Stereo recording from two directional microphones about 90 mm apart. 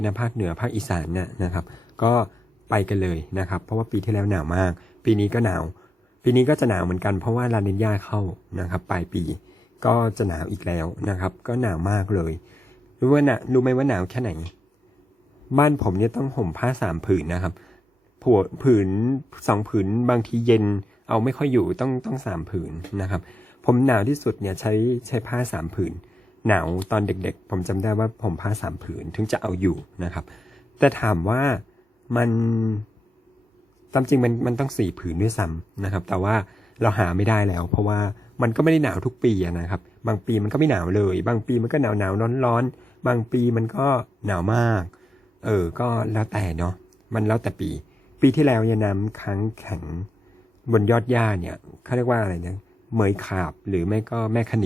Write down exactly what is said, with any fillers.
ในภาคเหนือภาคอีสานเนี่ยนะครับก็ไปกันเลยนะครับเพราะว่าปีที่แล้วหนาวมากปีนี้ก็หนาวปีนี้ก็จะหนาวเหมือนกันเพราะว่าลานิญญาเข้านะครับปลายปีก็จะหนาวอีกแล้วนะครับก็หนาวมากเลยรู้ว่านะรู้ไหมว่าหนาวแค่ไหนบ้านผมเนี่ยต้องห่มผ้าสามผืนนะครับผัวผืนสองผืนบางทีเย็นเอาไม่ค่อยอยู่ต้องต้องสามผืนนะครับผมหนาวที่สุดเนี่ยใช้ใช้ผ้าสามผืนหนาวตอนเด็กๆผมจำได้ว่าผมผ้าสามผืนถึงจะเอาอยู่นะครับแต่ถามว่ามันตามจริงมันมันต้องสี่ผืนด้วยซ้ำนะครับแต่ว่าเราหาไม่ได้แล้วเพราะว่ามันก็ไม่ได้หนาวทุกปีนะครับบางปีมันก็ไม่หนาวเลยบางปีมันก็หนาวหนาวร้อนร้อนบางปีมันก็หนาวมากเออก็แล้วแต่เนาะมันแล้วแต่ปีปีที่แล้วเนี่ยน้ำค้างแข็งบนยอดหญ้าเนี่ยเขาเรียกว่าอะไรเนี่ยเหมยขาบหรือไม่ก็แม่ขนิง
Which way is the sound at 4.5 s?
Centre (ahead or behind).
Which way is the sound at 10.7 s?
25° left (ahead or behind).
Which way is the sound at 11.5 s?
30° left (ahead or behind).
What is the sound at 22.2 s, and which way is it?
Speech, 15° left (ahead or behind).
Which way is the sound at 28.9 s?
15° left (ahead or behind).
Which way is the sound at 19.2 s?
30° left (ahead or behind).